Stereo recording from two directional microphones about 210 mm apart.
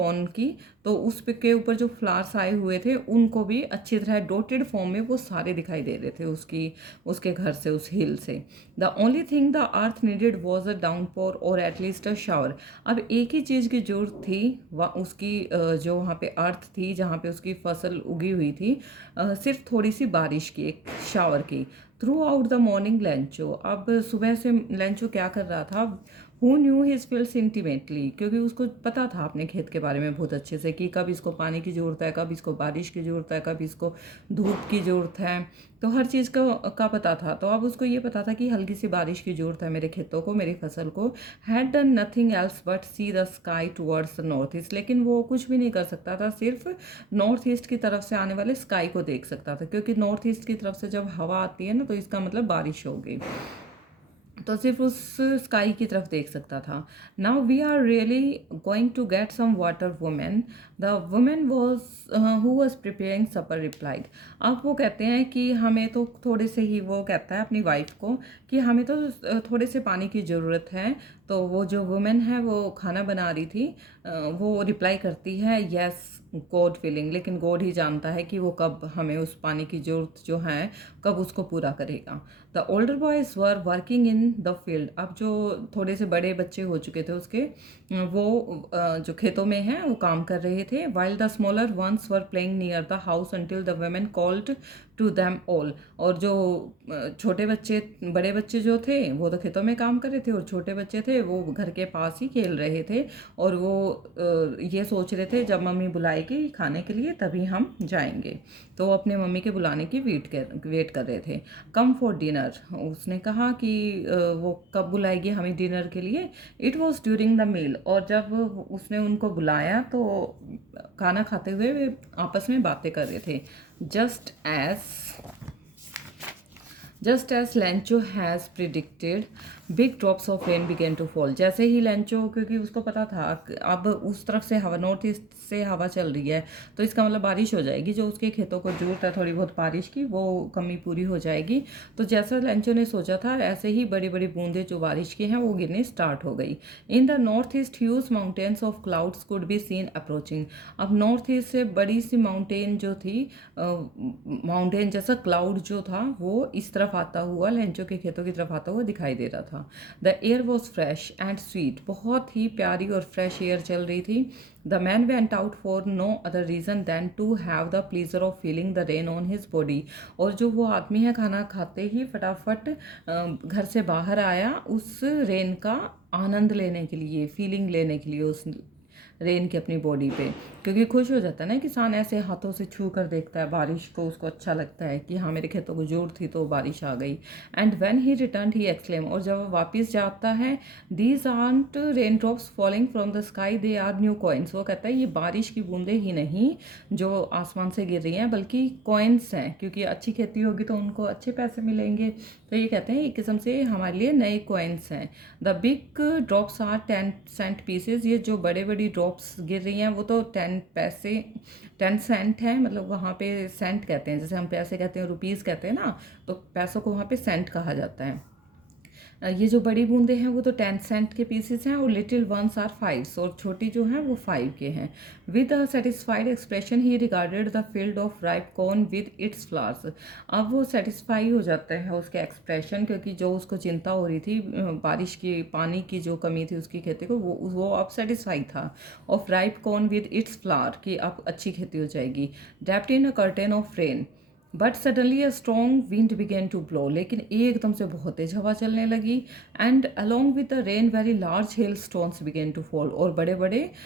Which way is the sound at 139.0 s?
45° right (ahead or behind).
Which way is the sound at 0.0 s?
50° right (ahead or behind).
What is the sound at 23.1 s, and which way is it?
Speech, 50° right (ahead or behind).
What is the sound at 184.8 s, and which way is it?
Speech, 50° right (ahead or behind).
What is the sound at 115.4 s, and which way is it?
Speech, 50° right (ahead or behind).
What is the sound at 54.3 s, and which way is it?
Speech, 50° right (ahead or behind).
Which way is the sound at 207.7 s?
45° right (ahead or behind).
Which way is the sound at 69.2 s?
50° right (ahead or behind).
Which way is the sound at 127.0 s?
45° right (ahead or behind).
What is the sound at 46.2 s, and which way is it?
Speech, 50° right (ahead or behind).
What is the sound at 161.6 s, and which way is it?
Speech, 50° right (ahead or behind).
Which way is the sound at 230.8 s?
45° right (ahead or behind).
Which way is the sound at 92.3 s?
50° right (ahead or behind).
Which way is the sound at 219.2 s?
45° right (ahead or behind).